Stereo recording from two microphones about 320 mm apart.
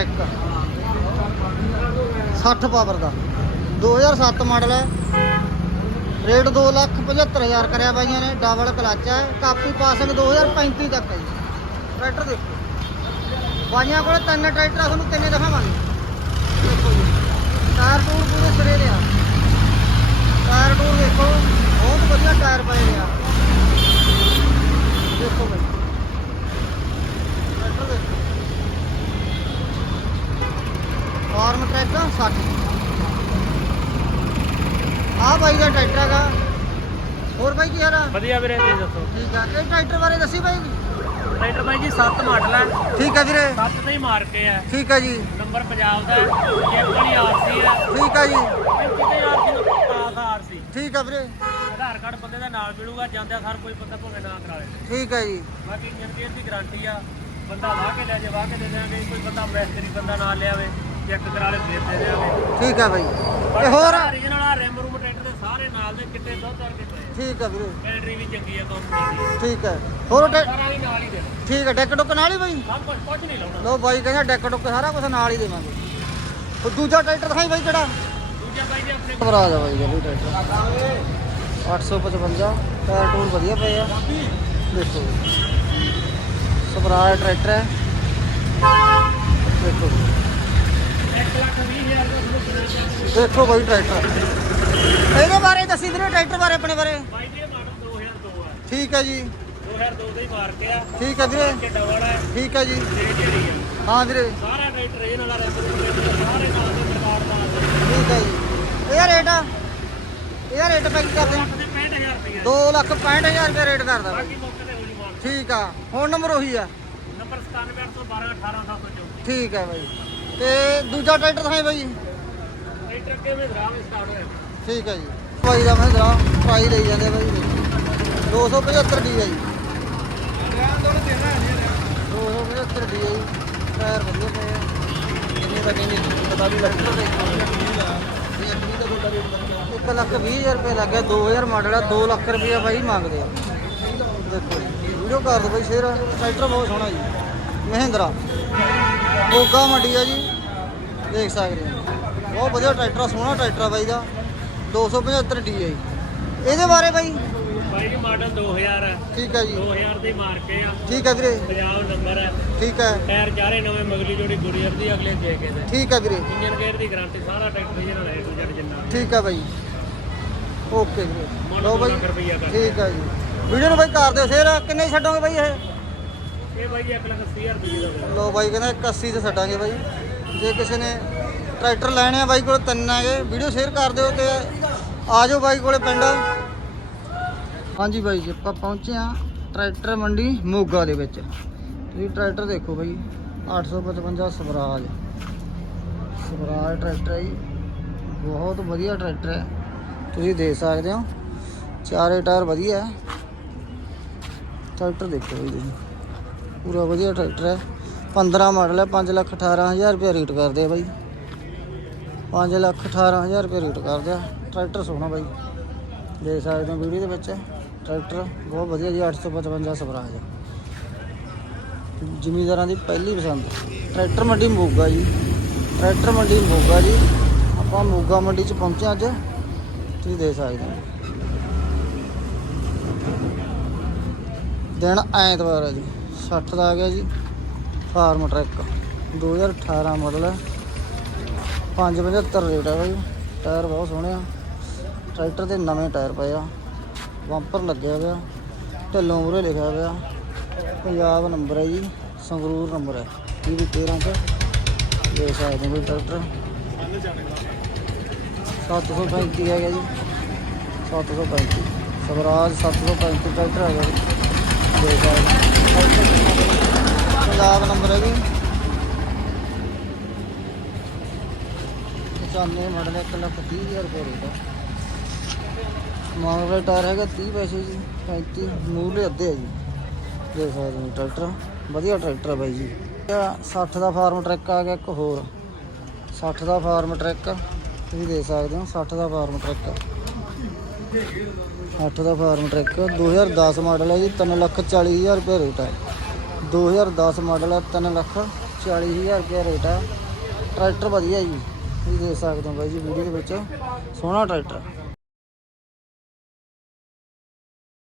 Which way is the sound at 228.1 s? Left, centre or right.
Centre.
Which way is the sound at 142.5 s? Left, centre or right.
Centre.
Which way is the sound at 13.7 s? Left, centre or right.
Centre.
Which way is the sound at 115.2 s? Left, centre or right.
Centre.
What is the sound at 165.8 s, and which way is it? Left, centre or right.
Speech, centre.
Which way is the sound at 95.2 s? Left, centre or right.
Centre.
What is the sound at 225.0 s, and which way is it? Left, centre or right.
Vehicle, left.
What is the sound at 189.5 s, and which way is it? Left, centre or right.
Speech, centre.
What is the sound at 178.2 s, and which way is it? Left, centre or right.
Speech, centre.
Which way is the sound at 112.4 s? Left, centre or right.
Centre.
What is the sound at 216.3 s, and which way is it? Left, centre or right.
Speech, centre.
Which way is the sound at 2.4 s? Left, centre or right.
Centre.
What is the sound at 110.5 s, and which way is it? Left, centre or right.
Speech, centre.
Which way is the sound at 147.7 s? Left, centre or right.
Centre.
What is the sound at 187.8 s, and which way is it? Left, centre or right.
Speech, centre.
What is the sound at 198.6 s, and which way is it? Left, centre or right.
Speech, centre.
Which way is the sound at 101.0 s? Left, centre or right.
Centre.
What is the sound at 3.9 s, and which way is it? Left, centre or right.
Speech, centre.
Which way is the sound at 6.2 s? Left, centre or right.
Centre.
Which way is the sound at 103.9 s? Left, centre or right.
Centre.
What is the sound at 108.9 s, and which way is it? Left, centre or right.
Speech, centre.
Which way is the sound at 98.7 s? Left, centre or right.
Centre.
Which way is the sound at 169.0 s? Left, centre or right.
Centre.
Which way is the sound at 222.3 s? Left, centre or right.
Centre.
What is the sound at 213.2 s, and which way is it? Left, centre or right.
Speech, centre.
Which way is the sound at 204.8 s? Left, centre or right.
Centre.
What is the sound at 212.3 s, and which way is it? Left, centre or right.
Speech, centre.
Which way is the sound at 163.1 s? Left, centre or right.
Centre.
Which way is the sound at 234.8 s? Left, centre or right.
Centre.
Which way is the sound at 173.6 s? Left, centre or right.
Centre.